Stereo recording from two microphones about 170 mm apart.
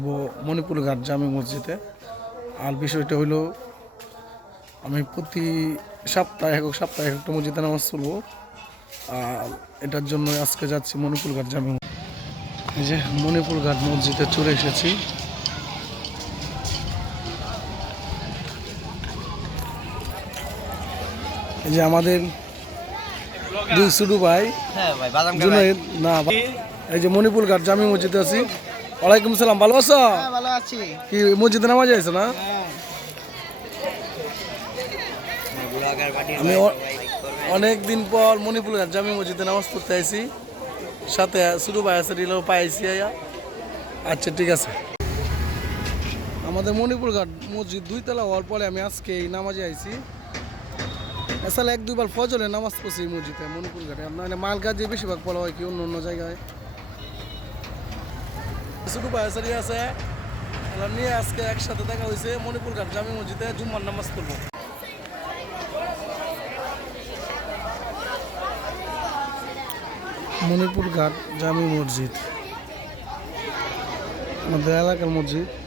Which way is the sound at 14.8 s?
45° left (ahead or behind).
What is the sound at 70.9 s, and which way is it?
Speech, 30° right (ahead or behind).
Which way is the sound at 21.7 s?
15° left (ahead or behind).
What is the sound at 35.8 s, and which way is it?
Speech, 65° left (ahead or behind).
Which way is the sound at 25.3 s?
15° left (ahead or behind).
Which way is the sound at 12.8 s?
20° left (ahead or behind).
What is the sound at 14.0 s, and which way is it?
Speech, 20° left (ahead or behind).